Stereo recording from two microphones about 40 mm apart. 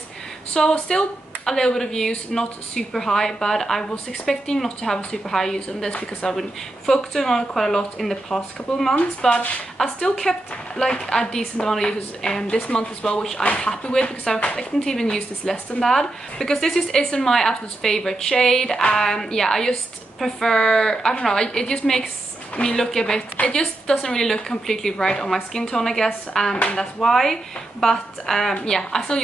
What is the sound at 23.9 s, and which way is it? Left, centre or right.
A woman's voice, centre.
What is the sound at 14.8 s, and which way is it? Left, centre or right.
A woman's voice, centre.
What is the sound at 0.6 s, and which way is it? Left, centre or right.
A woman's voice, centre.